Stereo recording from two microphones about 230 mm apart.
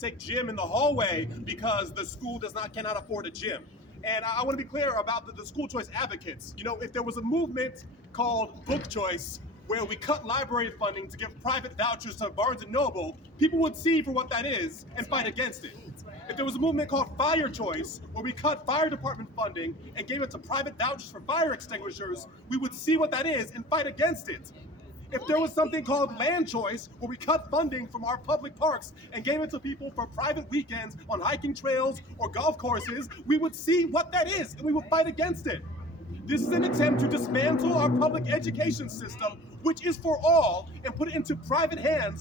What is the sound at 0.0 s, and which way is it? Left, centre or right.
A man's voice, left.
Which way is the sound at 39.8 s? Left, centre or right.
Centre.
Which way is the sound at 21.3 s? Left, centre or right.
Left.